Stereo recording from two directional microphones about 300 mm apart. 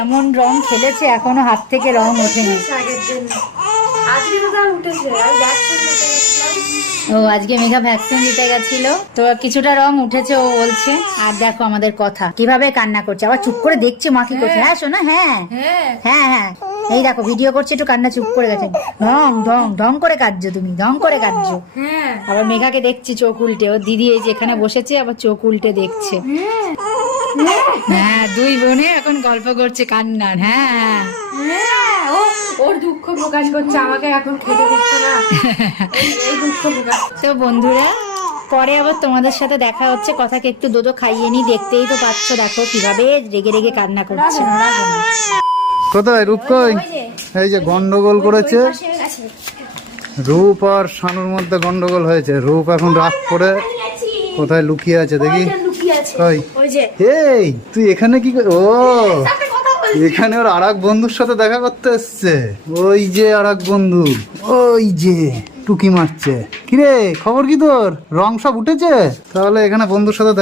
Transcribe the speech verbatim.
এমন রং খেলেছে এখনো হাত থেকে রং ওঠেনি। ও আজকে মেঘা ভ্যাকসিন দিতে গেছিল তো কিছুটা রং উঠেছে ও বলছে। আর দেখো আমাদের কথা কিভাবে কান্না করছে, আবার চুপ করে দেখছে মা কি করছে। হ্যাঁ শোনা, হ্যাঁ হ্যাঁ হ্যাঁ এই দেখো ভিডিও করছে একটু কান্না চুপ করে গেছে। ঢং ঢং ঢং করে কাঁদছো তুমি, ঢং করে কাঁদছো। আবার মেঘাকে দেখছি চোখ উল্টে, ও দিদি এই যেখানে বসেছে আবার চোখ উল্টে দেখছে। হ্যাঁ দুই বোনে এখন গল্প করছে কান্নার। হ্যাঁ ওর দুঃখ প্রকাশ করছে, আমাকে এখন খেতে দিচ্ছে না, এই দুঃখ প্রকাশ। তো বন্ধুরা পরে আবার তোমাদের সাথে দেখা হচ্ছে, কথাকে একটু দোদো খাইয়ে নি, দেখতেই তো পাচ্ছ দেখো কিভাবে রেগে রেগে কান্না করছে। কোথায় রূপ কই? এই যে গন্ডগোল করেছে রূপ আর শানুর মধ্যে গন্ডগোল হয়েছে। রূপ এখন রাগ করে কোথায় লুকিয়ে আছে দেখি। এই তুই এখানে কি? ও এখানে ওর আর এক বন্ধুর সাথে দেখা করতে এসছে। ওই যে আর এক বন্ধু, ওই যে টুকি মারছে। কিরে খবর কি তোর? রং সব উঠেছে? তাহলে এখানে বন্ধুর সাথে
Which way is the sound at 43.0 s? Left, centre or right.
Centre.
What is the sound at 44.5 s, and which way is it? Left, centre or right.
Speech, centre.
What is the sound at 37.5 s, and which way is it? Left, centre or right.
A woman's voice, left.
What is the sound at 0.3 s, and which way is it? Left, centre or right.
Speech, centre.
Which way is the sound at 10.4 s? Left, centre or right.
Left.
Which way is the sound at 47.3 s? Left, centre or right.
Centre.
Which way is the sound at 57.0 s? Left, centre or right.
Centre.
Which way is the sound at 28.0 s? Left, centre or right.
Left.